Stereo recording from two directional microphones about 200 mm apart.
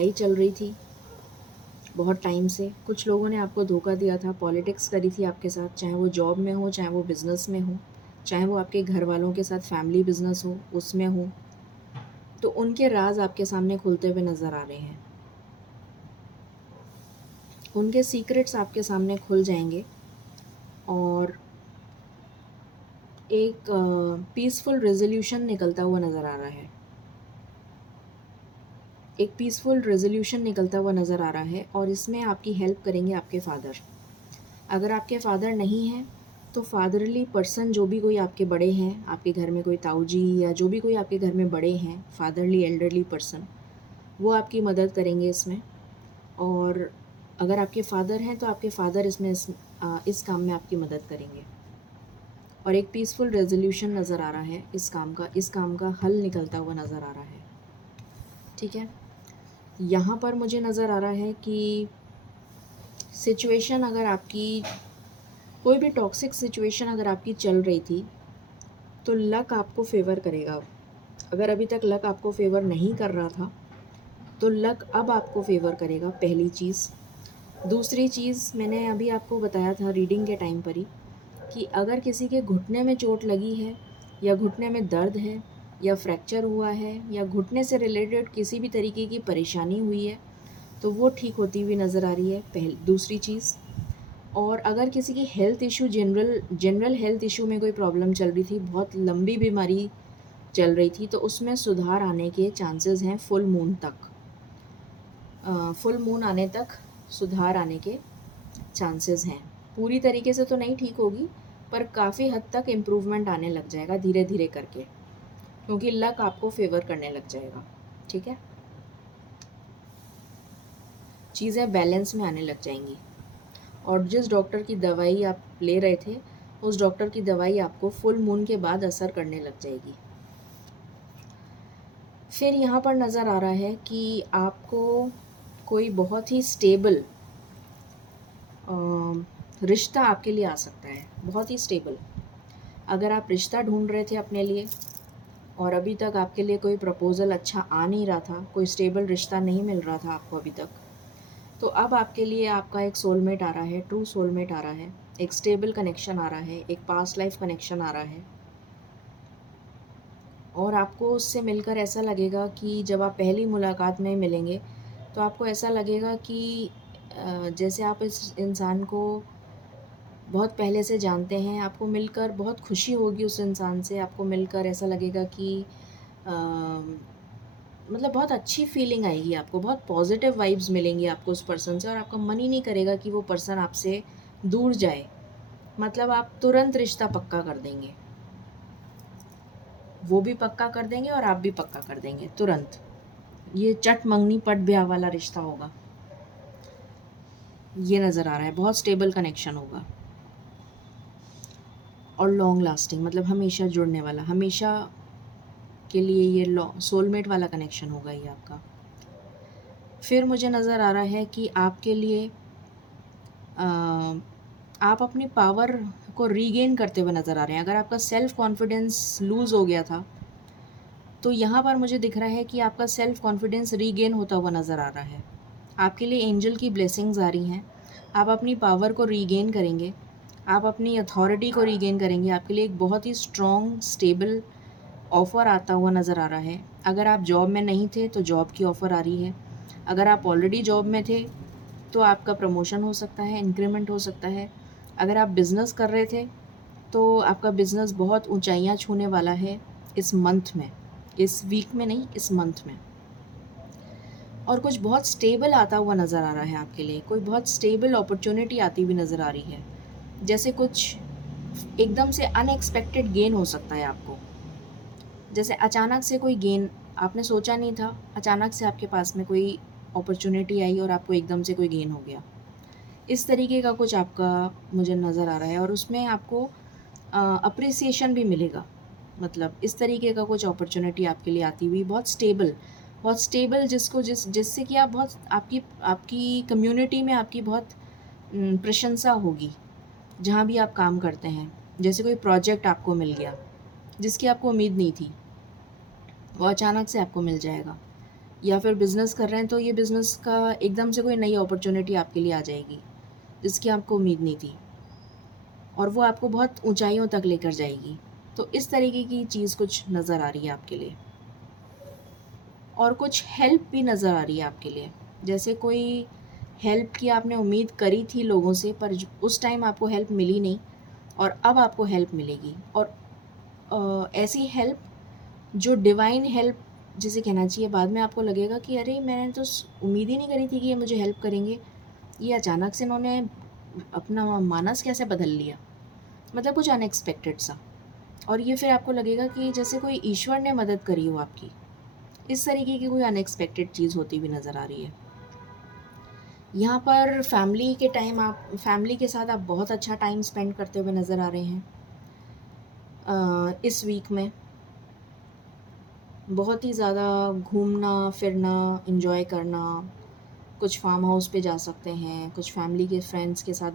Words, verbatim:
लड़ाई चल रही थी बहुत टाइम से, कुछ लोगों ने आपको धोखा दिया था, पॉलिटिक्स करी थी आपके साथ, चाहे वो जॉब में हो, चाहे वो बिज़नेस में हो, चाहे वो आपके घर वालों के साथ फैमिली बिज़नेस हो उसमें हो, तो उनके राज आपके सामने खुलते हुए नज़र आ रहे हैं। उनके सीक्रेट्स आपके सामने खुल जाएंगे और एक पीसफुल रेजोल्यूशन निकलता हुआ नज़र आ रहा है। एक पीसफुल रेजोल्यूशन निकलता हुआ नज़र आ रहा है और इसमें आपकी हेल्प करेंगे आपके फादर। अगर आपके फादर नहीं हैं तो फादरली पर्सन जो भी कोई आपके बड़े हैं, आपके घर में कोई ताऊजी या जो भी कोई आपके घर में बड़े हैं, फादरली एल्डरली पर्सन, वो आपकी मदद करेंगे इसमें। और अगर आपके फादर हैं तो आपके फादर इसमें इस, आ, इस काम में आपकी मदद करेंगे और एक पीसफुल रेजोल्यूशन नज़र आ रहा है इस काम का, इस काम का हल निकलता हुआ नज़र आ रहा है। ठीक है, यहाँ पर मुझे नज़र आ रहा है कि सिचुएशन अगर आपकी कोई भी टॉक्सिक सिचुएशन अगर आपकी चल रही थी तो लक आपको फेवर करेगा। अगर अभी तक लक आपको फेवर नहीं कर रहा था तो लक अब आपको फेवर करेगा, पहली चीज़। दूसरी चीज़ मैंने अभी आपको बताया था रीडिंग के टाइम पर ही कि अगर किसी के घुटने में चोट लगी है या घुटने में दर्द है या फ्रैक्चर हुआ है या घुटने से रिलेटेड किसी भी तरीके की परेशानी हुई है तो वो ठीक होती हुई नज़र आ रही है, पहली दूसरी चीज़। और अगर किसी की health issue, general general health issue में कोई प्रॉब्लम चल रही थी, बहुत लंबी बीमारी चल रही थी, तो उसमें सुधार आने के चांसेस हैं फुल मून तक। आ, फुल मून आने तक सुधार आने के चांसेस हैं। पूरी तरीके से तो नहीं ठीक होगी पर काफ़ी हद तक इम्प्रूवमेंट आने लग जाएगा धीरे धीरे करके, क्योंकि लक आपको फेवर करने लग जाएगा। ठीक है, चीज़ें बैलेंस में आने लग जाएंगी और जिस डॉक्टर की दवाई आप ले रहे थे उस डॉक्टर की दवाई आपको फुल मून के बाद असर करने लग जाएगी। फिर यहाँ पर नज़र आ रहा है कि आपको कोई बहुत ही स्टेबल रिश्ता आपके लिए आ सकता है, बहुत ही स्टेबल। अगर आप रिश्ता ढूंढ रहे थे अपने लिए और अभी तक आपके लिए कोई प्रपोज़ल अच्छा आ नहीं रहा था, कोई स्टेबल रिश्ता नहीं मिल रहा था आपको अभी तक, तो अब आपके लिए आपका एक सोलमेट आ रहा है, ट्रू सोलमेट आ रहा है, एक स्टेबल कनेक्शन आ रहा है, एक पास्ट लाइफ कनेक्शन आ रहा है। और आपको उससे मिलकर ऐसा लगेगा कि जब आप पहली मुलाकात में मिलेंगे तो आपको ऐसा लगेगा कि जैसे आप इस इंसान को बहुत पहले से जानते हैं। आपको मिलकर बहुत खुशी होगी उस इंसान से, आपको मिलकर ऐसा लगेगा कि आ, मतलब बहुत अच्छी फीलिंग आएगी आपको, बहुत पॉजिटिव वाइब्स मिलेंगी आपको उस पर्सन से और आपका मन ही नहीं करेगा कि वो पर्सन आपसे दूर जाए। मतलब आप तुरंत रिश्ता पक्का कर देंगे, वो भी पक्का कर देंगे और आप भी पक्का कर देंगे तुरंत। ये चट मंगनी पट ब्याह वाला रिश्ता होगा। ये नज़र आ रहा है, बहुत स्टेबल कनेक्शन होगा और लॉन्ग लास्टिंग, मतलब हमेशा जुड़ने वाला, हमेशा के लिए ये सोलमेट वाला कनेक्शन होगा ये आपका। फिर मुझे नज़र आ रहा है कि आपके लिए आ, आप अपनी पावर को रीगेन करते हुए नज़र आ रहे हैं। अगर आपका सेल्फ़ कॉन्फिडेंस लूज़ हो गया था तो यहाँ पर मुझे दिख रहा है कि आपका सेल्फ़ कॉन्फिडेंस रीगेन होता हुआ नज़र आ रहा है। आपके लिए एंजल की ब्लेसिंग्स आ रही हैं, आप अपनी पावर को रीगेन करेंगे, आप अपनी अथॉरिटी को रीगेन करेंगे। आपके लिए एक बहुत ही स्ट्रॉन्ग स्टेबल ऑफ़र आता हुआ नज़र आ रहा है। अगर आप जॉब में नहीं थे तो जॉब की ऑफ़र आ रही है, अगर आप ऑलरेडी जॉब में थे तो आपका प्रमोशन हो सकता है, इंक्रीमेंट हो सकता है। अगर आप बिज़नेस कर रहे थे तो आपका बिज़नेस बहुत ऊंचाइयां छूने वाला है इस मंथ में, इस वीक में नहीं, इस मंथ में। और कुछ बहुत स्टेबल आता हुआ नज़र आ रहा है आपके लिए, कोई बहुत स्टेबल अपॉर्चुनिटी आती हुई नज़र आ रही है। जैसे कुछ एकदम से अनएक्सपेक्टेड गेन हो सकता है आपको, जैसे अचानक से कोई गेन आपने सोचा नहीं था, अचानक से आपके पास में कोई अपॉर्चुनिटी आई और आपको एकदम से कोई गेन हो गया। इस तरीके का कुछ आपका मुझे नज़र आ रहा है और उसमें आपको अप्रिसिएशन भी मिलेगा। मतलब इस तरीके का कुछ अपॉर्चुनिटी आपके लिए आती हुई, बहुत स्टेबल, बहुत स्टेबल, जिसको जिस जिससे कि आप बहुत आपकी आपकी कम्युनिटी में आपकी बहुत प्रशंसा होगी जहाँ भी आप काम करते हैं। जैसे कोई प्रोजेक्ट आपको मिल गया जिसकी आपको उम्मीद नहीं थी, वो अचानक से आपको मिल जाएगा। या फिर बिज़नेस कर रहे हैं तो ये बिज़नेस का एकदम से कोई नई अपॉर्चुनिटी आपके लिए आ जाएगी जिसकी आपको उम्मीद नहीं थी और वो आपको बहुत ऊंचाइयों तक लेकर जाएगी। तो इस तरीके की चीज़ कुछ नज़र आ रही है आपके लिए। और कुछ हेल्प भी नज़र आ रही है आपके लिए, जैसे कोई हेल्प की आपने उम्मीद करी थी लोगों से पर उस टाइम आपको हेल्प मिली नहीं और अब आपको हेल्प मिलेगी। और आ, ऐसी हेल्प जो डिवाइन हेल्प जिसे कहना चाहिए, बाद में आपको लगेगा कि अरे मैंने तो उम्मीद ही नहीं करी थी कि ये मुझे हेल्प करेंगे, ये अचानक से इन्होंने अपना मानस कैसे बदल लिया, मतलब कुछ अनएक्सपेक्टेड सा। और ये फिर आपको लगेगा कि जैसे कोई ईश्वर ने मदद करी हो आपकी, इस तरीके की कोई अनएक्सपेक्टेड चीज़ होती हुई नज़र आ रही है। यहाँ पर फैमिली के टाइम आप फैमिली के साथ आप बहुत अच्छा टाइम स्पेंड करते हुए नज़र आ रहे हैं। आ, इस वीक में बहुत ही ज़्यादा घूमना फिरना, एंजॉय करना, कुछ फार्म हाउस पे जा सकते हैं, कुछ फैमिली के फ्रेंड्स के साथ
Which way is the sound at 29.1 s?
45° right (ahead or behind).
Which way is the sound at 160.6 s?
50° right (ahead or behind).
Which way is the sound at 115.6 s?
45° right (ahead or behind).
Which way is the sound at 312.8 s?
45° right (ahead or behind).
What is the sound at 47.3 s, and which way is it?
A woman's voice, 45° right (ahead or behind).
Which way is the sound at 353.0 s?
50° right (ahead or behind).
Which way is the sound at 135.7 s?
50° right (ahead or behind).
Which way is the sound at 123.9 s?
45° right (ahead or behind).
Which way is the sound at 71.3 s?
45° right (ahead or behind).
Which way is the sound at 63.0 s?
45° right (ahead or behind).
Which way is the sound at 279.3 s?
45° right (ahead or behind).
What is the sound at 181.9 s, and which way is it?
A woman's voice, 45° right (ahead or behind).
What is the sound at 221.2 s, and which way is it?
A woman's voice, 45° right (ahead or behind).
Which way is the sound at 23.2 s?
45° right (ahead or behind).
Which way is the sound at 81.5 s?
45° right (ahead or behind).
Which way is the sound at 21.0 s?
40° right (ahead or behind).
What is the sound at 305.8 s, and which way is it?
A woman's voice, 45° right (ahead or behind).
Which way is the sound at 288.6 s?
45° right (ahead or behind).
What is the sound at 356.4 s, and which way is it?
A woman's voice, 50° right (ahead or behind).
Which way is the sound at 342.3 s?
45° right (ahead or behind).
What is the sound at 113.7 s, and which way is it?
Speech, 50° right (ahead or behind).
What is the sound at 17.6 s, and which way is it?
A woman's voice, 45° right (ahead or behind).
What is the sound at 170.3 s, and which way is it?
A woman's voice, 50° right (ahead or behind).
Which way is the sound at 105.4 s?
45° right (ahead or behind).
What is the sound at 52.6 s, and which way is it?
A woman's voice, 45° right (ahead or behind).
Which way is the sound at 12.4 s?
45° right (ahead or behind).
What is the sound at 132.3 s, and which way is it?
Speech, 45° right (ahead or behind).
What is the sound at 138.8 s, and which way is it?
Speech, 50° right (ahead or behind).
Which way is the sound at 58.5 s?
45° right (ahead or behind).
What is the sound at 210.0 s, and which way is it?
A woman's voice, 45° right (ahead or behind).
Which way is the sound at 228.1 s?
50° right (ahead or behind).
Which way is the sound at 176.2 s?
50° right (ahead or behind).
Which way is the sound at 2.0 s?
45° right (ahead or behind).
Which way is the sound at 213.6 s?
50° right (ahead or behind).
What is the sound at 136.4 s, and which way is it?
Speech, 50° right (ahead or behind).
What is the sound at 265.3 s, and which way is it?
A woman's voice, 50° right (ahead or behind).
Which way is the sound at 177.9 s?
45° right (ahead or behind).